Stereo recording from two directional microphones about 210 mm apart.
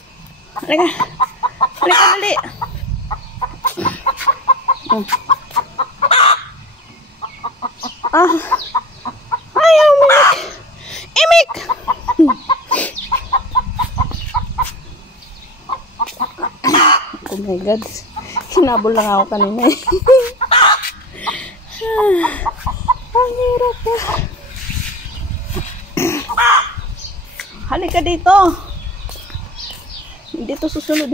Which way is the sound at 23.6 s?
15° left (ahead or behind).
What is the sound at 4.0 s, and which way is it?
Chicken, 25° left (ahead or behind).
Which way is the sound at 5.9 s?
30° left (ahead or behind).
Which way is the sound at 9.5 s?
Centre (ahead or behind).